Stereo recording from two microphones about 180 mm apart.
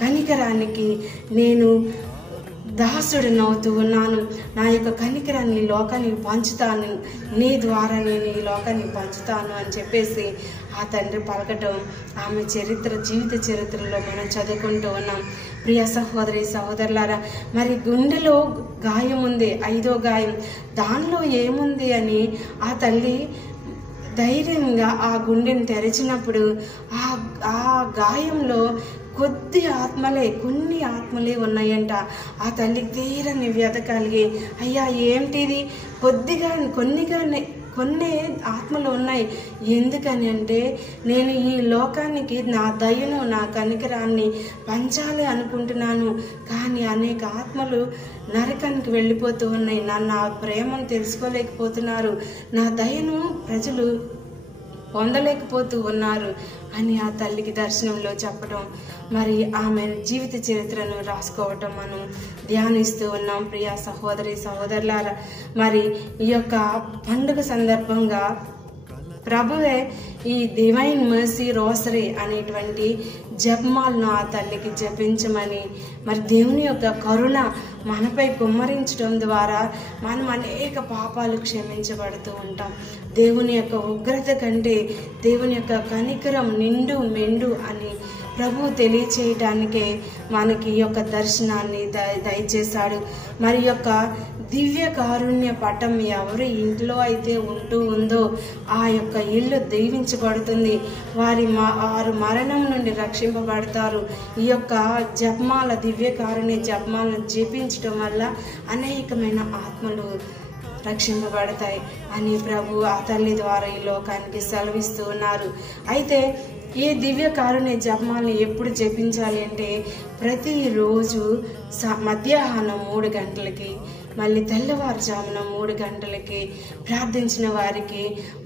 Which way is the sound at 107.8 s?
15° right (ahead or behind).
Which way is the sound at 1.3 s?
10° right (ahead or behind).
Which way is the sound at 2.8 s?
15° right (ahead or behind).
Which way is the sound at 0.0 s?
10° right (ahead or behind).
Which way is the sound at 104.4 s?
15° right (ahead or behind).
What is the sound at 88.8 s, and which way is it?
A woman's voice, 15° right (ahead or behind).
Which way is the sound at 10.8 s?
15° right (ahead or behind).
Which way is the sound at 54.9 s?
15° right (ahead or behind).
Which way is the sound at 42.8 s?
15° right (ahead or behind).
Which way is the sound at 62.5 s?
15° right (ahead or behind).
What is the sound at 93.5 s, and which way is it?
A woman's voice, 15° right (ahead or behind).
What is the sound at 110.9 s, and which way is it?
A woman's voice, 15° right (ahead or behind).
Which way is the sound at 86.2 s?
10° right (ahead or behind).